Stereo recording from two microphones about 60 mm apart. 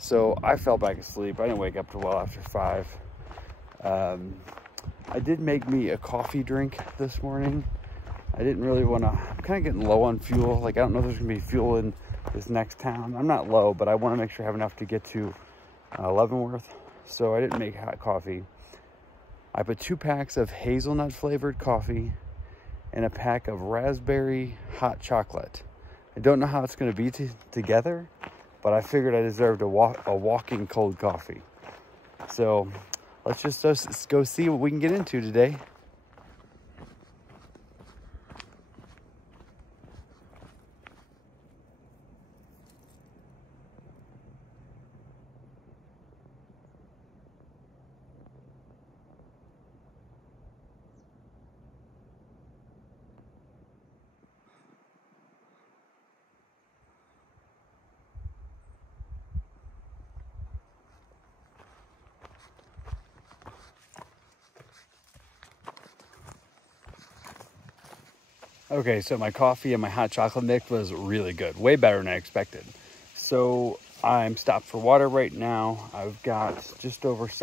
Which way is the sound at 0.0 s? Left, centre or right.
Centre.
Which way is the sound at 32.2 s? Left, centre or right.
Right.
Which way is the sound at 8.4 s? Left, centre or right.
Right.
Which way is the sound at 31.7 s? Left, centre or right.
Right.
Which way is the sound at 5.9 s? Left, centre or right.
Centre.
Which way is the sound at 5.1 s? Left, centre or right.
Right.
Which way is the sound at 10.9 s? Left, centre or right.
Right.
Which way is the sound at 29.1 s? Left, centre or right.
Right.